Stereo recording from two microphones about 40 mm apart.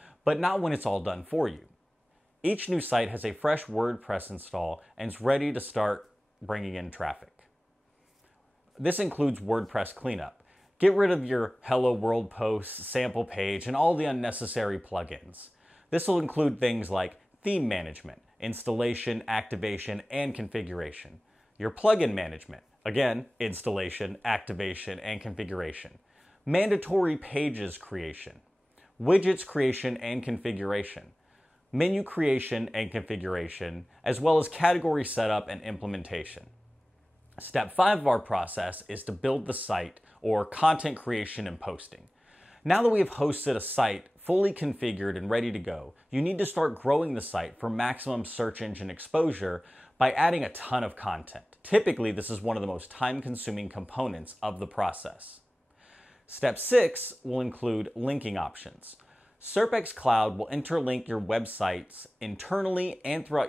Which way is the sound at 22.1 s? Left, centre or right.
Centre.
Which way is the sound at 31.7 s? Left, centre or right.
Centre.